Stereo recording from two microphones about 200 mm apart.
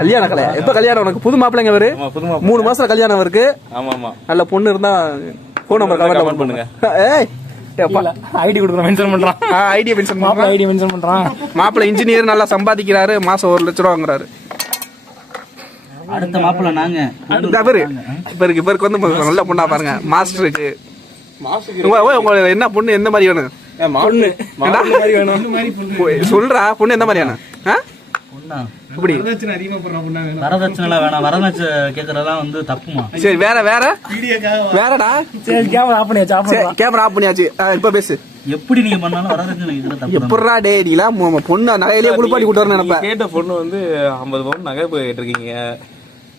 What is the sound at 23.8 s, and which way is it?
Speech, 15° right (ahead or behind).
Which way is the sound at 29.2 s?
55° right (ahead or behind).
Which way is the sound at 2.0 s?
15° right (ahead or behind).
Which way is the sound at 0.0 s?
15° left (ahead or behind).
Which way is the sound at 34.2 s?
55° right (ahead or behind).